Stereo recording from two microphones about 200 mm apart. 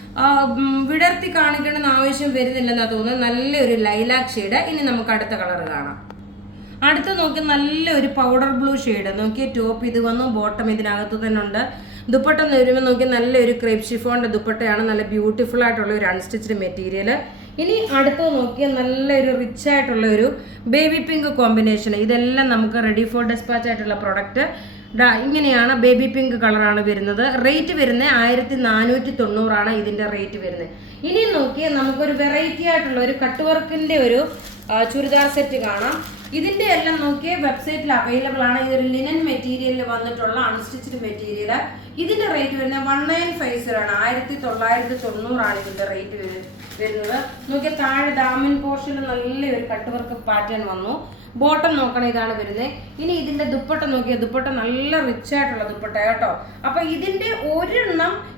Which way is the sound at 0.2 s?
55° right (ahead or behind).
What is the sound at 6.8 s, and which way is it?
A woman's voice, 50° right (ahead or behind).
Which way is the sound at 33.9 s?
45° right (ahead or behind).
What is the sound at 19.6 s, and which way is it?
A woman's voice, 45° right (ahead or behind).